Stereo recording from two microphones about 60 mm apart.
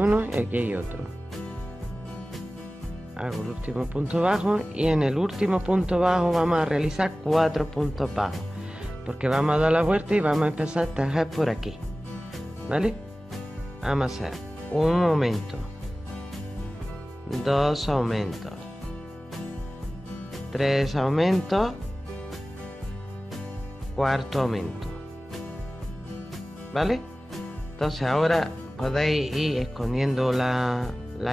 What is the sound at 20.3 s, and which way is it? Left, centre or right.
Speech, centre.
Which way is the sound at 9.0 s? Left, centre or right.
Centre.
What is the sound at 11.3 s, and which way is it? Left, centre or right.
Speech, centre.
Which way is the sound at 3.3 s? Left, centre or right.
Centre.